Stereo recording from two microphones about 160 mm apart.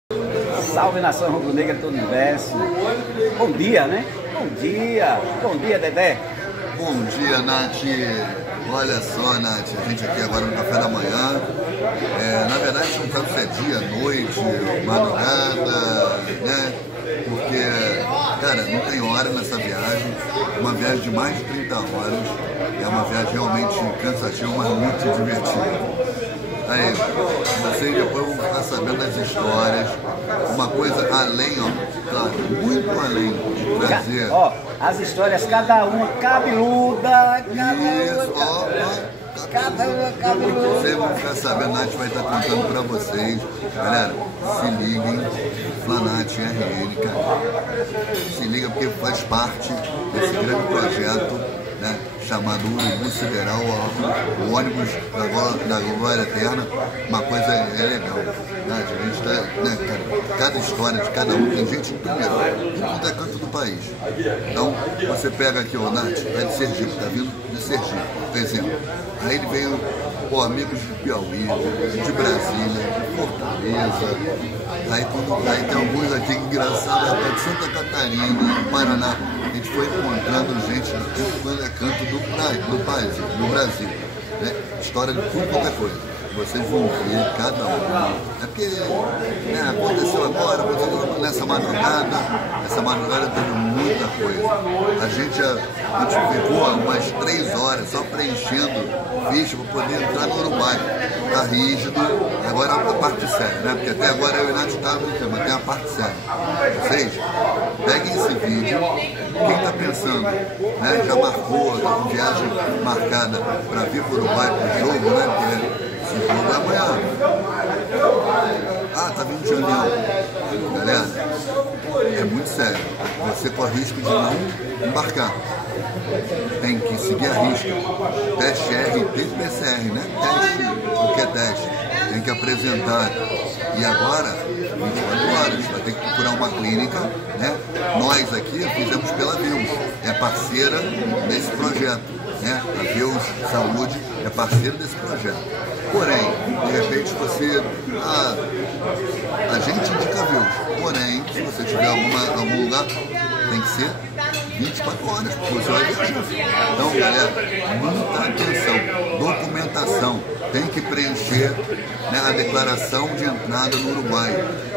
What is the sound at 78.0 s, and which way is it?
Speech, 20° left (ahead or behind).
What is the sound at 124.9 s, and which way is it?
Speech, 20° left (ahead or behind).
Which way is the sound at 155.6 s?
20° left (ahead or behind).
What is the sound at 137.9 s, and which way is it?
A man's voice, 20° left (ahead or behind).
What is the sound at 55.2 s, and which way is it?
A man's voice, 20° left (ahead or behind).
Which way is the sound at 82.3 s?
25° left (ahead or behind).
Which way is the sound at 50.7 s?
15° left (ahead or behind).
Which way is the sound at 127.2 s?
15° left (ahead or behind).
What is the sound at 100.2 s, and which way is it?
A man's voice, 20° left (ahead or behind).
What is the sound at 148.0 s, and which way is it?
Speech, 20° left (ahead or behind).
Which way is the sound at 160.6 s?
15° left (ahead or behind).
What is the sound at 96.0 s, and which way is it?
A man's voice, 15° left (ahead or behind).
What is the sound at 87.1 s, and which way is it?
Speech, 20° left (ahead or behind).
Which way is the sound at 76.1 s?
20° left (ahead or behind).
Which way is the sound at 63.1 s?
20° left (ahead or behind).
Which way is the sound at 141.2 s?
20° left (ahead or behind).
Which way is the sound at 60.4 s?
20° left (ahead or behind).